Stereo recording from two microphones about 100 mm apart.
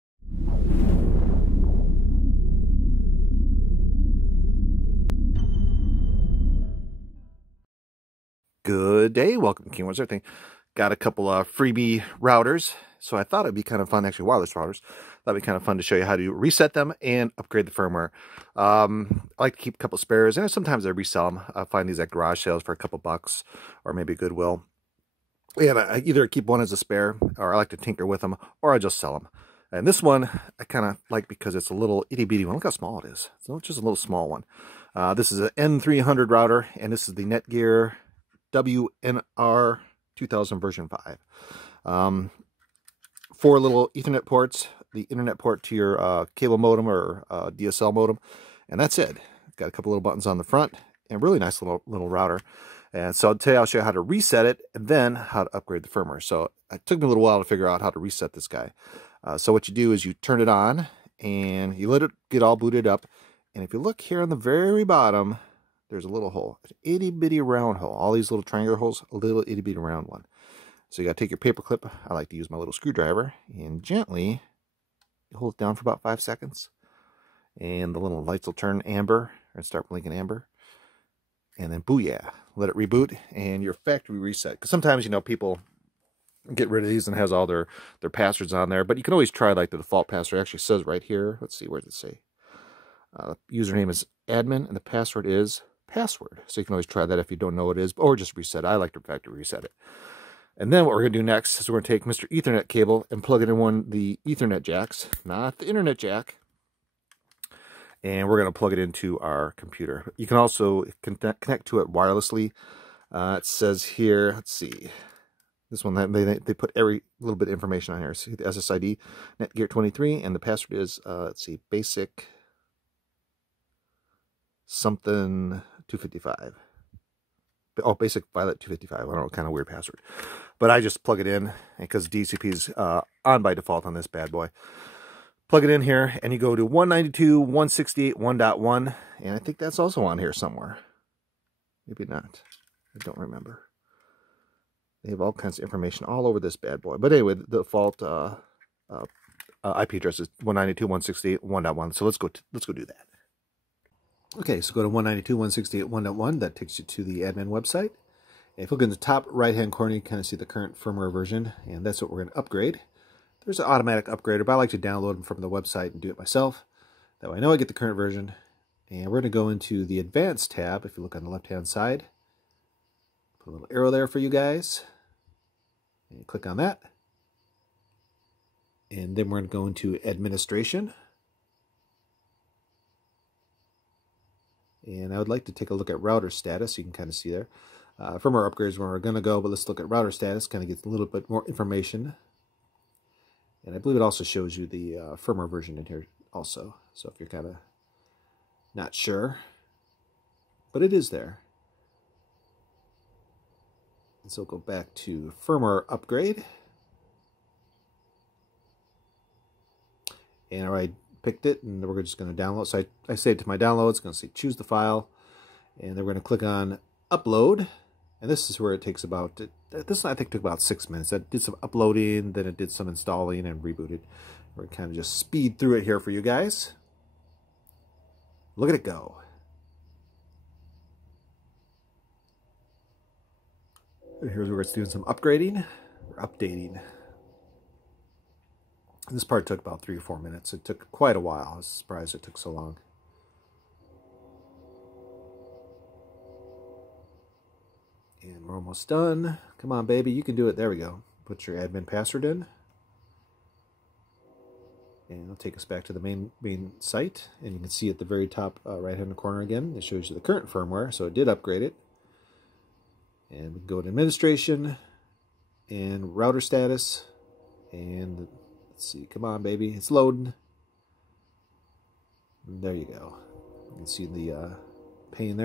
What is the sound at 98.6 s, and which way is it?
Speech, 30° right (ahead or behind).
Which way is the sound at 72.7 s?
90° right.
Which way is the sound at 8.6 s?
30° right (ahead or behind).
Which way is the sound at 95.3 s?
35° right (ahead or behind).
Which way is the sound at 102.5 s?
40° right (ahead or behind).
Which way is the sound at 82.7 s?
75° right (ahead or behind).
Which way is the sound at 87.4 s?
5° left (ahead or behind).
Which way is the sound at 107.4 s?
20° right (ahead or behind).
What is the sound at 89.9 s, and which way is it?
Speech, 55° right (ahead or behind).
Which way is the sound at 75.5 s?
40° right (ahead or behind).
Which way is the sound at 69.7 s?
40° right (ahead or behind).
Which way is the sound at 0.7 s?
20° left (ahead or behind).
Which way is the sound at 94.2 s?
60° right (ahead or behind).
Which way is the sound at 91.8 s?
70° right (ahead or behind).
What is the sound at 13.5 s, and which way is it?
Speech, 40° right (ahead or behind).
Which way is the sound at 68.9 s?
80° right.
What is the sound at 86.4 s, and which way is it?
Speech, 30° left (ahead or behind).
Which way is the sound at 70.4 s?
60° right (ahead or behind).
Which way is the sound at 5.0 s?
Centre (ahead or behind).